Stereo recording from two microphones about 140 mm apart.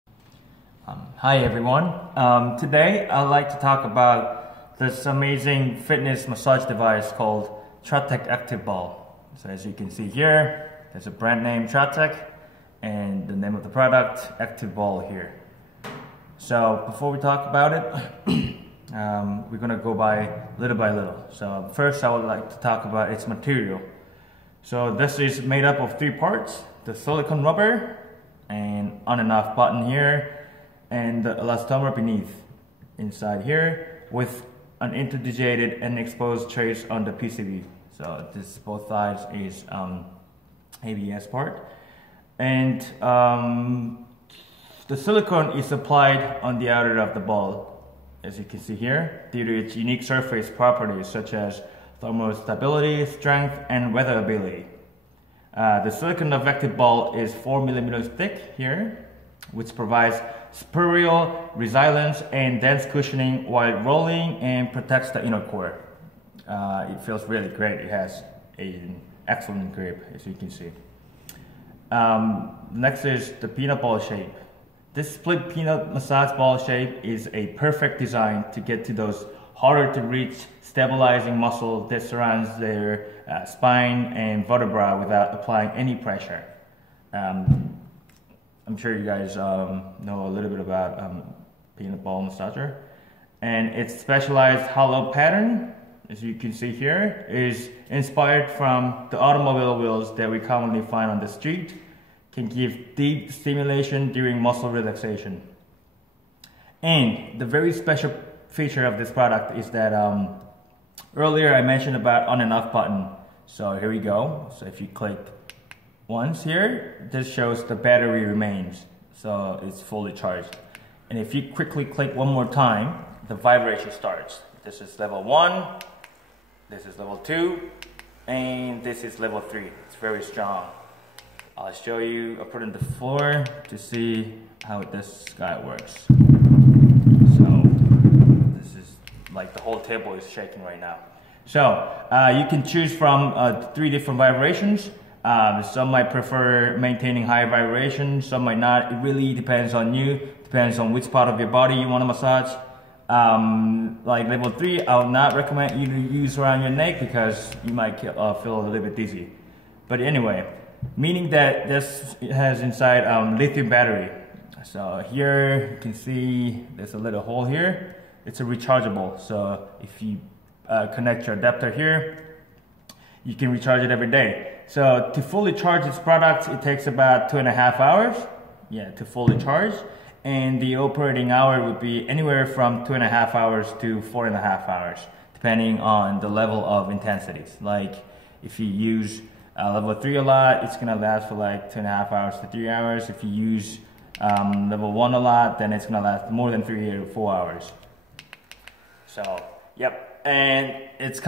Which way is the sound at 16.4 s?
30° right (ahead or behind).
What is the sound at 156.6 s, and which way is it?
A man's voice, 30° right (ahead or behind).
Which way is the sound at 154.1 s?
35° right (ahead or behind).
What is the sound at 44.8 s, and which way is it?
A man's voice, 45° right (ahead or behind).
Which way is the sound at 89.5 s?
40° right (ahead or behind).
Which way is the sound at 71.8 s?
45° right (ahead or behind).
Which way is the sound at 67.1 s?
30° right (ahead or behind).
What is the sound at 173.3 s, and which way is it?
A man's voice, 40° right (ahead or behind).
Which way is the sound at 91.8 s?
45° right (ahead or behind).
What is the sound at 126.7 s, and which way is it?
Speech, 40° right (ahead or behind).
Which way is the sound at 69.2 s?
40° right (ahead or behind).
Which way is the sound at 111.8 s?
35° right (ahead or behind).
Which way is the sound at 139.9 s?
40° right (ahead or behind).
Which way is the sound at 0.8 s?
35° right (ahead or behind).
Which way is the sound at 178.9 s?
40° right (ahead or behind).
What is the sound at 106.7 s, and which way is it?
Speech, 35° right (ahead or behind).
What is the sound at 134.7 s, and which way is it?
A man's voice, 35° right (ahead or behind).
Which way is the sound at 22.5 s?
30° right (ahead or behind).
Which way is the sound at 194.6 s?
40° right (ahead or behind).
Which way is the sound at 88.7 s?
35° right (ahead or behind).